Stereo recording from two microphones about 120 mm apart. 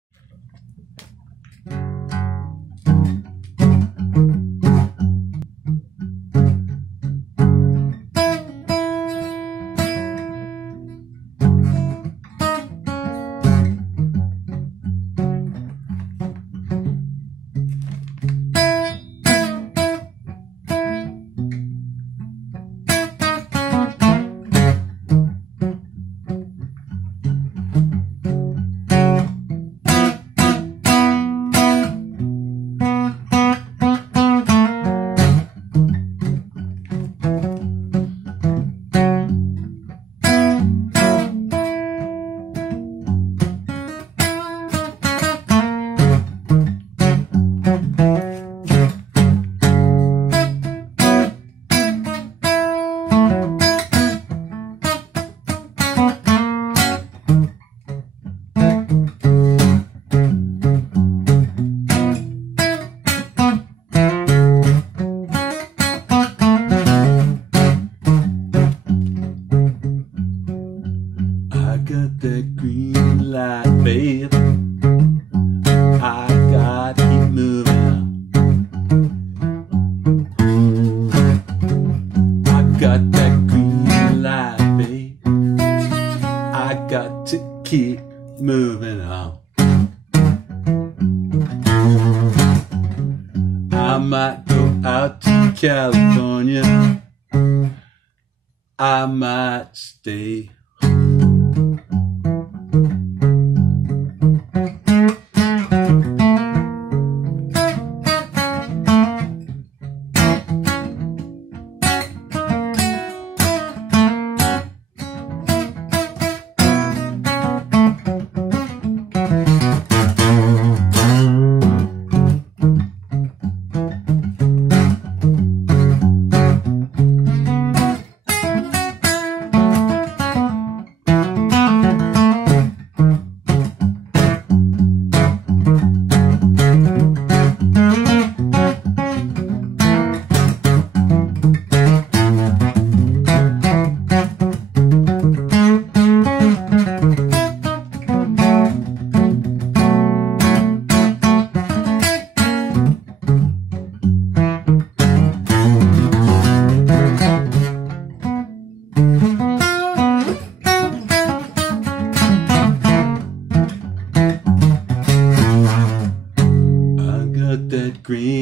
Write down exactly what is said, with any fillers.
That green light, babe, I got to keep moving. I got that green light, babe, I got to keep moving on. I might go out to California, I might stay. That green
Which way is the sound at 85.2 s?
25° left (ahead or behind).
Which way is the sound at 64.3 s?
30° left (ahead or behind).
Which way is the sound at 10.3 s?
15° left (ahead or behind).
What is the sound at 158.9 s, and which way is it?
Music, 25° left (ahead or behind).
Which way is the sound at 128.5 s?
25° left (ahead or behind).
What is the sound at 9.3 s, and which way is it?
Music, 15° left (ahead or behind).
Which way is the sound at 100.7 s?
25° left (ahead or behind).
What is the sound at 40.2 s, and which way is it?
Music, 25° left (ahead or behind).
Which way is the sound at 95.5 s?
65° left (ahead or behind).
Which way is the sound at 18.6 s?
30° left (ahead or behind).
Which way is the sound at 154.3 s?
25° left (ahead or behind).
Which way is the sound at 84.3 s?
35° left (ahead or behind).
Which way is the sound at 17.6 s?
85° left.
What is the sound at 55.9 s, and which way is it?
Music, 25° left (ahead or behind).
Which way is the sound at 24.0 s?
25° left (ahead or behind).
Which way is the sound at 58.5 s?
25° left (ahead or behind).